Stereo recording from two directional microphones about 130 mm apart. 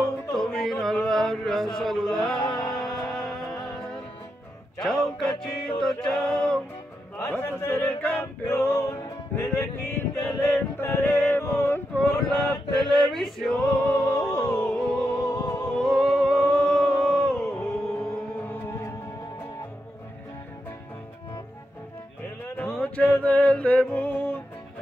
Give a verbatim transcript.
vino al barrio a saludar. Chao Cachito, chao, vas a ser el campeón. Desde aquí te alentaremos por la televisión. En la noche del debut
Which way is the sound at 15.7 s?
5° left (ahead or behind).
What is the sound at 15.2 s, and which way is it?
Music, 20° left (ahead or behind).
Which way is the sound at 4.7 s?
5° left (ahead or behind).